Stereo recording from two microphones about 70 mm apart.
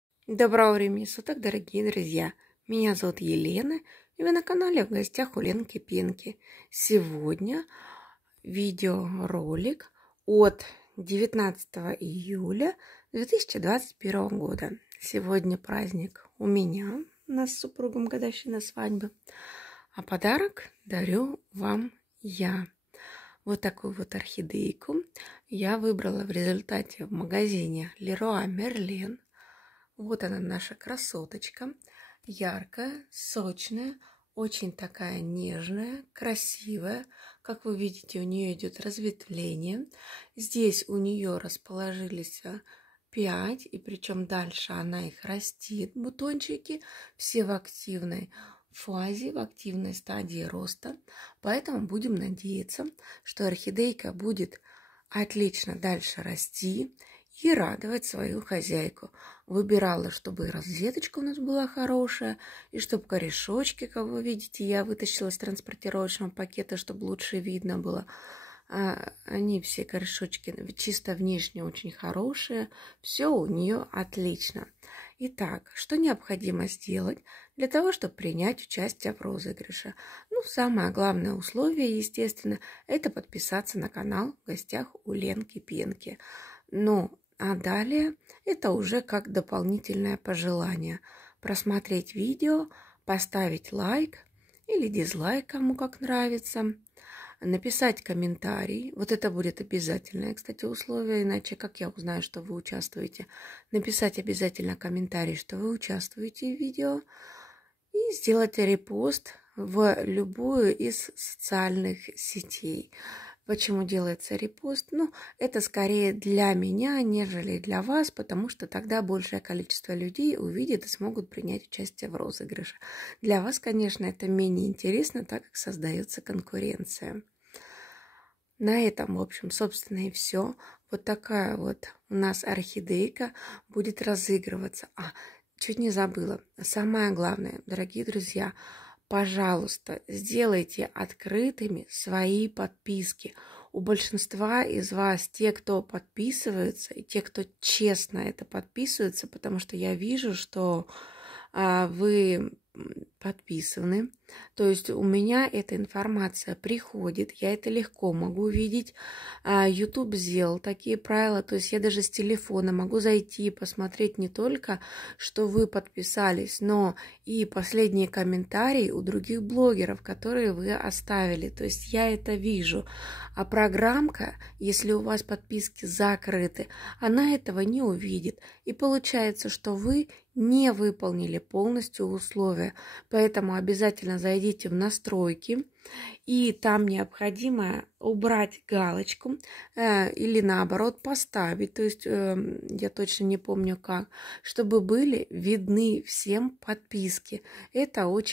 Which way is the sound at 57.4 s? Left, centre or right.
Right.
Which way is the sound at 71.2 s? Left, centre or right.
Right.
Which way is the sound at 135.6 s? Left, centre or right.
Right.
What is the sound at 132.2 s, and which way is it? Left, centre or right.
Speech, right.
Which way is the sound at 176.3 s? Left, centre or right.
Right.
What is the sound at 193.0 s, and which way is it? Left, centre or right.
Speech, right.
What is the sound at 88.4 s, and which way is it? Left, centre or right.
Speech, right.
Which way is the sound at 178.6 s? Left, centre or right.
Right.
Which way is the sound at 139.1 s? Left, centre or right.
Right.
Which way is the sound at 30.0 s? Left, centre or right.
Right.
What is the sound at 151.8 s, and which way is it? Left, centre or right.
Speech, right.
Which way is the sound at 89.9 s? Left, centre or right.
Right.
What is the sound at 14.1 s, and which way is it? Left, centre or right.
Speech, right.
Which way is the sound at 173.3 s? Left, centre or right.
Right.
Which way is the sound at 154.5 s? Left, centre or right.
Right.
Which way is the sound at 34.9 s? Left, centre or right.
Right.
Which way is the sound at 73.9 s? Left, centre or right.
Right.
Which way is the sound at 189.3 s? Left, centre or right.
Right.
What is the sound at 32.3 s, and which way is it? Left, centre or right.
Speech, right.